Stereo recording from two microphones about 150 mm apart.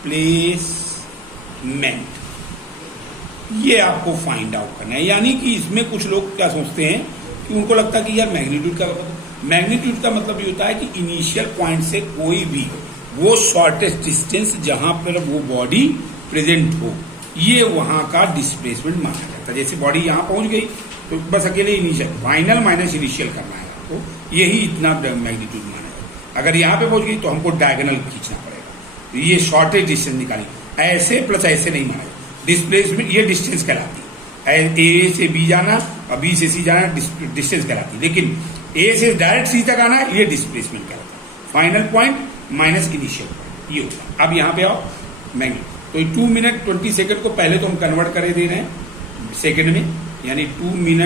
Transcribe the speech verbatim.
Placement, ये आपको find out करना है। यानी कि इसमें कुछ लोग क्या सोचते हैं कि उनको लगता है कि यार मैग्नीट्यूड का मतलब मैग्नीट्यूड का मतलब ये होता है कि इनिशियल पॉइंट से कोई भी वो शॉर्टेस्ट डिस्टेंस जहां पर वो बॉडी प्रेजेंट हो, ये वहां का डिस्प्लेसमेंट माना जाता है। जैसे बॉडी यहां पहुंच गई तो बस अकेले इनिशियल, फाइनल माइनस इनिशियल करना है आपको, यही इतना मैग्नीट्यूड माना जाता है। अगर यहां पे पहुंच गई तो हमको डायगोनल खींचना पड़ेगा, तो ये शॉर्टेस्ट डिस्टेंस निकाली। ऐसे प्लस ऐसे नहीं माना जाता, डिस्प्लेसमेंट ये डिस्टेंस कहलाती है। ए से बी जाना और बी से सी जाना डिस्टेंस कहलाती है, लेकिन ए से डायरेक्ट सी तक आना ये डिस्प्लेसमेंट कहलाता है। Final point minus initial point ये होता है। अब यहाँ पे आओ मैग्नीट्यूड, तो टू मिनट ट्वेंटी सेकंड को पहले तो हम कन्वर्ट करे दे रहे हैं सेकंड में, यानी टू मिनट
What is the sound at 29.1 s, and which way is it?
A man's voice, 90° right.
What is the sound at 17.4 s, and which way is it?
A man's voice, 90° right.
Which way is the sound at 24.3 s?
90° right.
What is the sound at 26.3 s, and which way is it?
A man's voice, 90° right.